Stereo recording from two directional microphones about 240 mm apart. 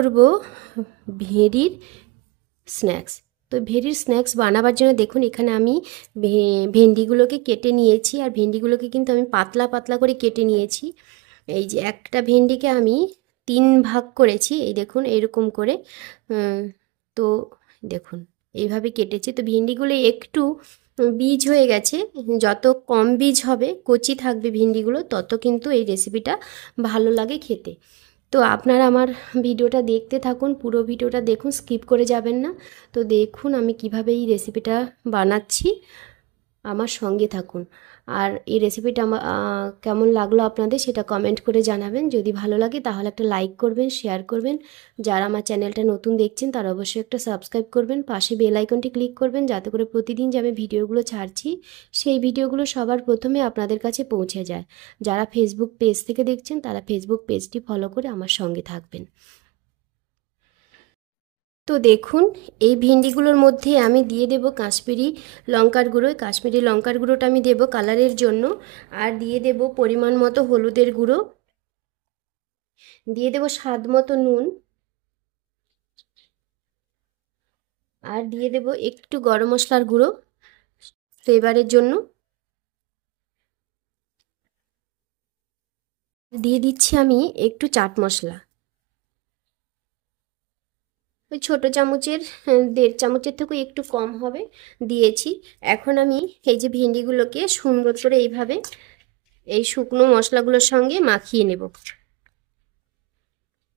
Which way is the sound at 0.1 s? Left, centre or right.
Right.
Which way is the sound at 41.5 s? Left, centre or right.
Right.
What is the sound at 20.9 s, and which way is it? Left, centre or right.
A woman's voice, right.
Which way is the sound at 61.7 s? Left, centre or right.
Right.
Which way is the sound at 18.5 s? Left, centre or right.
Right.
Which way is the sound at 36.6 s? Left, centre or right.
Right.